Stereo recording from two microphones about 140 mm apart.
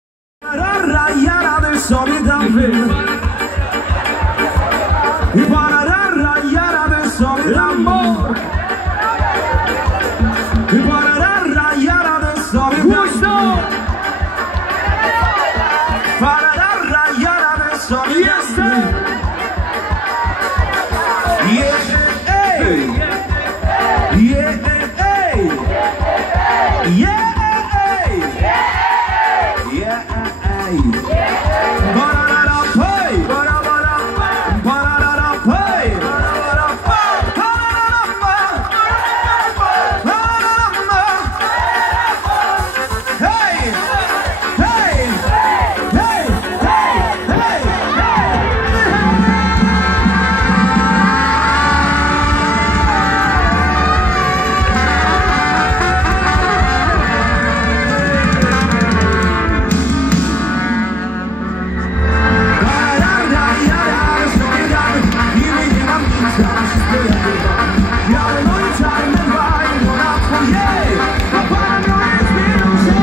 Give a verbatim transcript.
Raiar adesso mi dà bene. E para raiar adesso mi dà amore. E para raiar adesso mi dà gusto. Para raiar adesso mi dà bene. Yeah, hey, yeah, hey, yeah, hey, yeah, hey. Ba-da-da-da, pay, ba-da-da-da, ba-da-da-da, pay, ba-da-da-da, ba-da-da-da, hey, hey, hey, hey, hey, hey.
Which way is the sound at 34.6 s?
15° left (ahead or behind).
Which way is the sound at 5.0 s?
15° left (ahead or behind).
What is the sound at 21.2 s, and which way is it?
Music, 15° left (ahead or behind).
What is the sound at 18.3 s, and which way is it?
Music, 15° left (ahead or behind).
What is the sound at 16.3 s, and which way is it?
Music, 15° left (ahead or behind).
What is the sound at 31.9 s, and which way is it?
Music, 20° left (ahead or behind).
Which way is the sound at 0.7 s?
15° left (ahead or behind).